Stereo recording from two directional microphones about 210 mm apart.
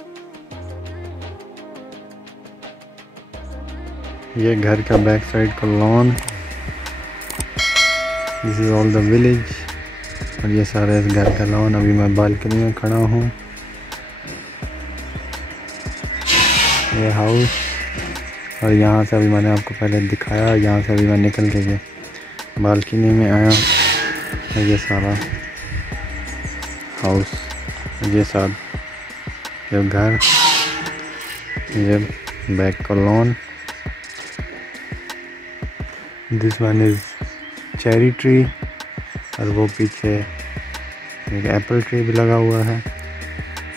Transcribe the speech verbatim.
ये घर का बैक साइड का lawn, this is all the village. और ये सारा इस घर का लॉन। अभी मैं बालकनी में खड़ा हूँ। ये हाउस, और यहाँ से अभी मैंने आपको पहले दिखाया, यहाँ से अभी मैं निकल के गया बालकनी में आया। और ये सारा हाउस, ये साथ ये घर, ये बैक का lawn. This one is cherry tree, और वो पीछे एक एप्पल ट्री भी लगा हुआ है।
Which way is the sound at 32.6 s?
5° left (ahead or behind).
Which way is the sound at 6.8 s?
Centre (ahead or behind).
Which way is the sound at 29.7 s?
5° right (ahead or behind).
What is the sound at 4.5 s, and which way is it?
Speech, 5° left (ahead or behind).